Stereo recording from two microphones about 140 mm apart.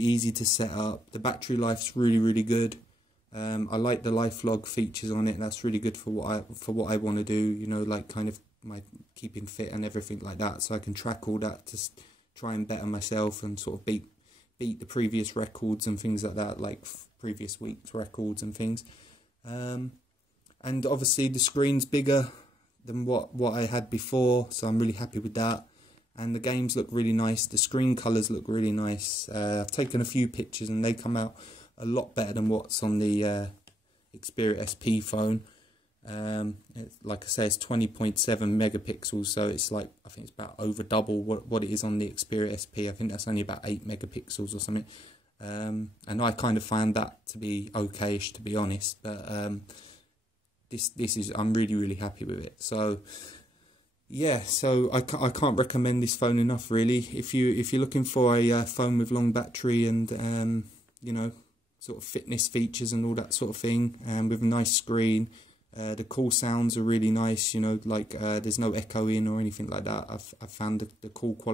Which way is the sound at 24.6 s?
45° left (ahead or behind).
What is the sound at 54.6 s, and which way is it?
Speech, 40° left (ahead or behind).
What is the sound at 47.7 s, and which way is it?
Speech, 35° left (ahead or behind).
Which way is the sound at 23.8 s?
45° left (ahead or behind).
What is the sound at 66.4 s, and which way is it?
Speech, 50° left (ahead or behind).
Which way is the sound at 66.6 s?
35° left (ahead or behind).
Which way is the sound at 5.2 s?
45° left (ahead or behind).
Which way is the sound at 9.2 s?
30° left (ahead or behind).